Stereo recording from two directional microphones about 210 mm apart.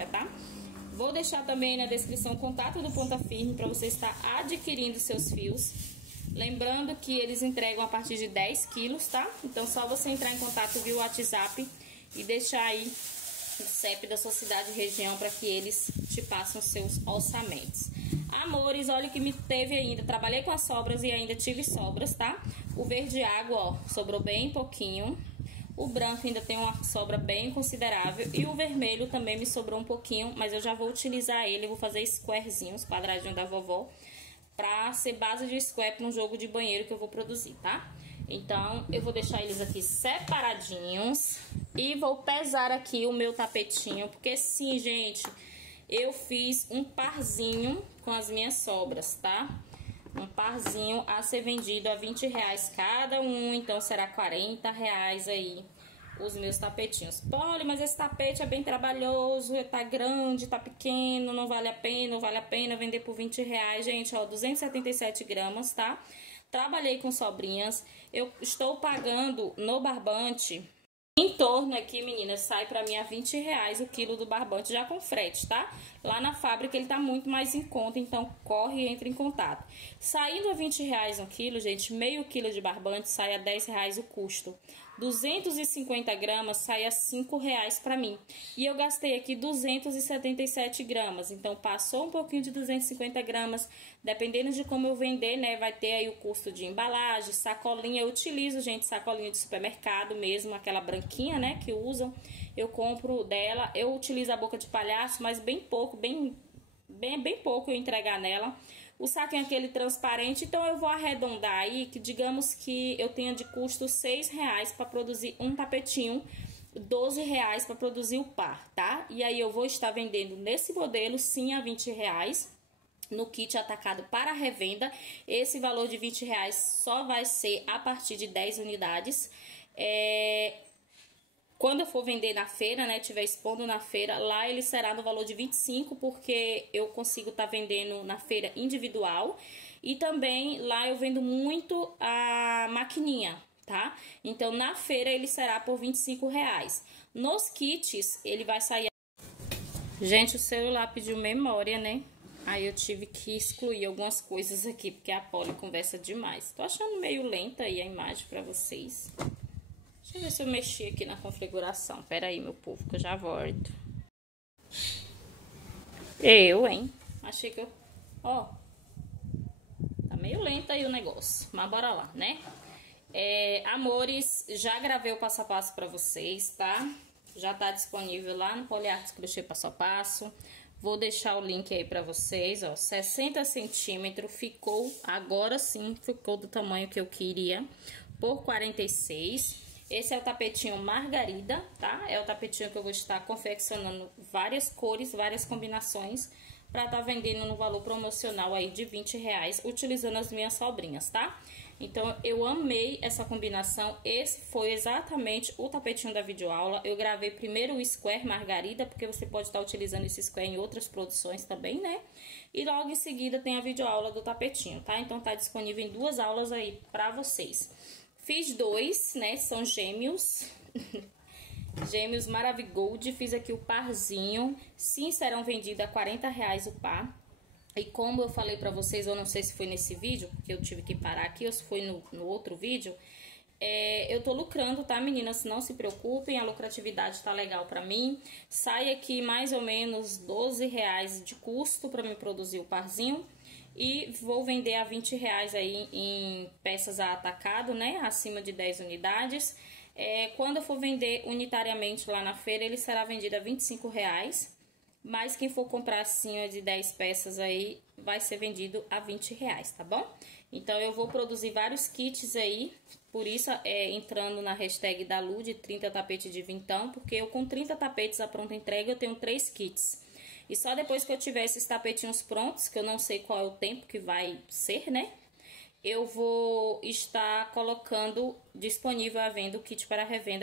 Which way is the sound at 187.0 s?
45° right (ahead or behind).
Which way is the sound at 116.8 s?
35° right (ahead or behind).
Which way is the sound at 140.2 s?
40° right (ahead or behind).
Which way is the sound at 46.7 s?
45° right (ahead or behind).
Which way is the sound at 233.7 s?
45° right (ahead or behind).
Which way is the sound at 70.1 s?
45° right (ahead or behind).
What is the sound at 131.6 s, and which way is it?
A woman's voice, 35° right (ahead or behind).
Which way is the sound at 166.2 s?
10° right (ahead or behind).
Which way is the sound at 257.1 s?
45° right (ahead or behind).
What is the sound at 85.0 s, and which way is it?
A woman's voice, 35° right (ahead or behind).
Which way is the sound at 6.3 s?
45° right (ahead or behind).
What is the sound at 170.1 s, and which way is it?
A woman's voice, 45° right (ahead or behind).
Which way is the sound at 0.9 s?
45° right (ahead or behind).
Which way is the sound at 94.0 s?
40° right (ahead or behind).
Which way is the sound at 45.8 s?
45° right (ahead or behind).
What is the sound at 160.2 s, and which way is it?
A woman's voice, 35° right (ahead or behind).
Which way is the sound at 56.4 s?
45° right (ahead or behind).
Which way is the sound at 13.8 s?
40° right (ahead or behind).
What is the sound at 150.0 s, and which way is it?
A woman's voice, 40° right (ahead or behind).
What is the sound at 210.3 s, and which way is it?
A woman's voice, 40° right (ahead or behind).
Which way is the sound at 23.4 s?
40° right (ahead or behind).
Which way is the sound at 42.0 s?
20° right (ahead or behind).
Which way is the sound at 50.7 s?
40° right (ahead or behind).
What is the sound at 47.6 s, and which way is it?
Speech, 45° right (ahead or behind).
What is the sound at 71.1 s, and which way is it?
A woman's voice, 30° right (ahead or behind).